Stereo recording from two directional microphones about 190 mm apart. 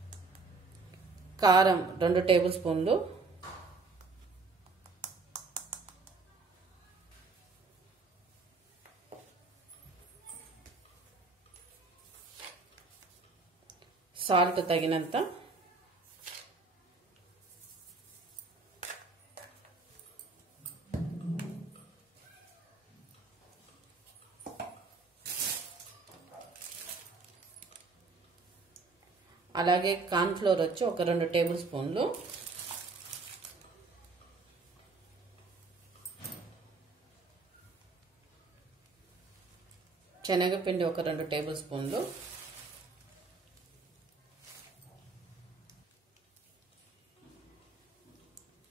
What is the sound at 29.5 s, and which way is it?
Speech, 20° right (ahead or behind).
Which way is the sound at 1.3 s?
20° right (ahead or behind).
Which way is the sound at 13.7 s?
25° right (ahead or behind).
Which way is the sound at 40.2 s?
20° right (ahead or behind).